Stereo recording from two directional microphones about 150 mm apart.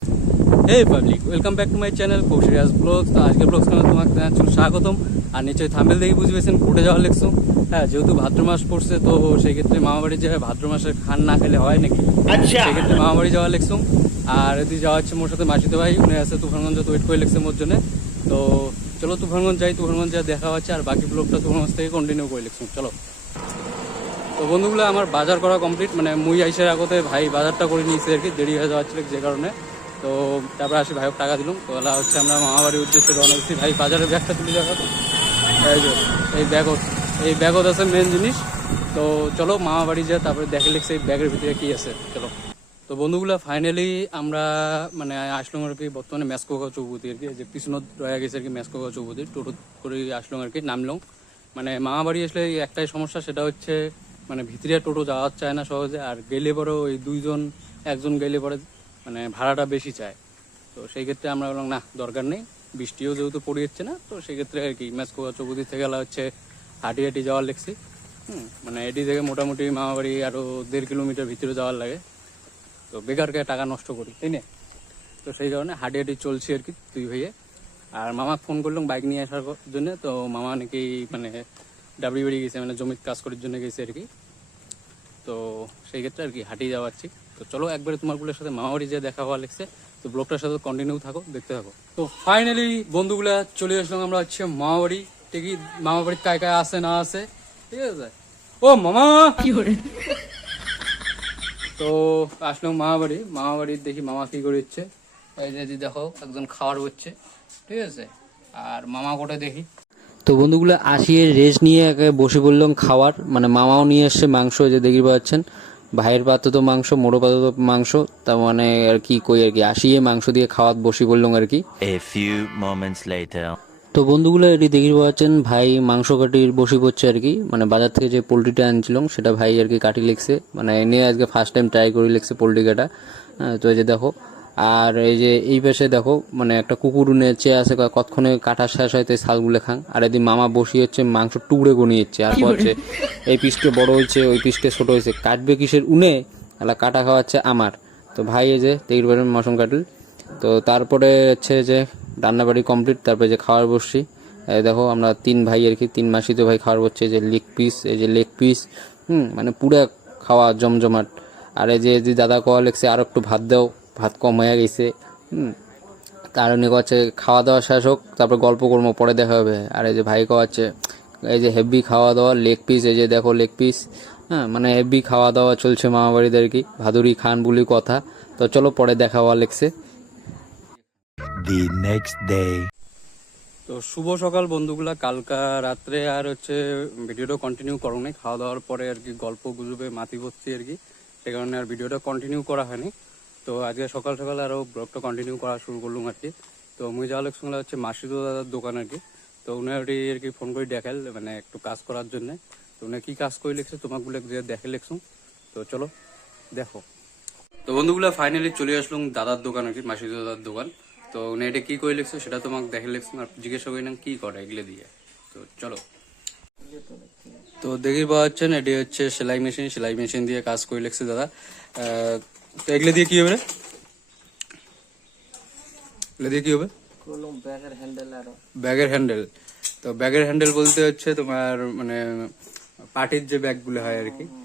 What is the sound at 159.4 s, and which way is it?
Speech, 35° right (ahead or behind).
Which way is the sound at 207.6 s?
Centre (ahead or behind).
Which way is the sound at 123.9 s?
60° right (ahead or behind).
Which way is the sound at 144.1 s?
50° right (ahead or behind).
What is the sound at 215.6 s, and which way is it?
Speech, 5° left (ahead or behind).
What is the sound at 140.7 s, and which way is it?
Speech, 35° right (ahead or behind).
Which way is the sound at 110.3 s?
70° right (ahead or behind).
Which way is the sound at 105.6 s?
5° left (ahead or behind).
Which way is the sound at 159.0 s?
20° right (ahead or behind).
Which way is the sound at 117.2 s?
50° right (ahead or behind).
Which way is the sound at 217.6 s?
Centre (ahead or behind).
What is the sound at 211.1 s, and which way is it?
A man's voice, centre (ahead or behind).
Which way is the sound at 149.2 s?
30° right (ahead or behind).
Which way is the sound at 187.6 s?
15° left (ahead or behind).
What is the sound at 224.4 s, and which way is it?
Tick-tock, 5° right (ahead or behind).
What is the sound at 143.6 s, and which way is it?
Speech, centre (ahead or behind).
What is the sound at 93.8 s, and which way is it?
Speech, 5° left (ahead or behind).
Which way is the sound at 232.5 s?
15° left (ahead or behind).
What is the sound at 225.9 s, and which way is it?
A man's voice, centre (ahead or behind).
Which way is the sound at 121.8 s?
Centre (ahead or behind).